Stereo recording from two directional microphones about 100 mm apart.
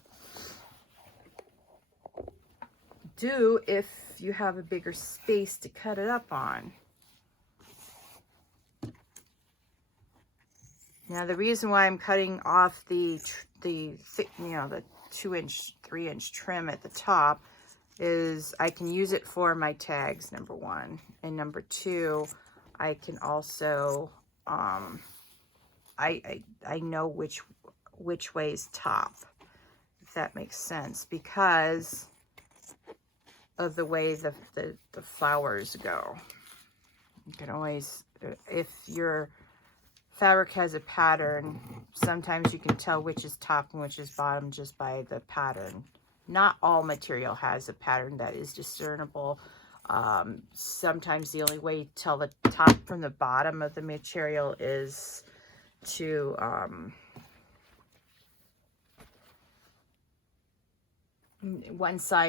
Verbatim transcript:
do if you have a bigger space to cut it up on. Now the reason why I'm cutting off the the thick, you know, the two inch, three inch trim at the top is I can use it for my tags, number one, and number two, I can also um, I, I I know which which way is top, if that makes sense, because of the way the the, the flowers go. You can always, if you're fabric has a pattern, sometimes you can tell which is top and which is bottom just by the pattern. Not all material has a pattern that is discernible. Um, sometimes the only way you tell the top from the bottom of the material is to um, one side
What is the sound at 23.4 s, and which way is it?
Speech, 45° left (ahead or behind).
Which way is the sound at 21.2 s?
35° left (ahead or behind).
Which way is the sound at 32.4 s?
5° left (ahead or behind).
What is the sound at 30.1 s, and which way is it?
Speech, 30° left (ahead or behind).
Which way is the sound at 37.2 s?
35° left (ahead or behind).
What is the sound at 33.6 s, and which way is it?
Speech, 35° left (ahead or behind).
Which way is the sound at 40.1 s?
45° left (ahead or behind).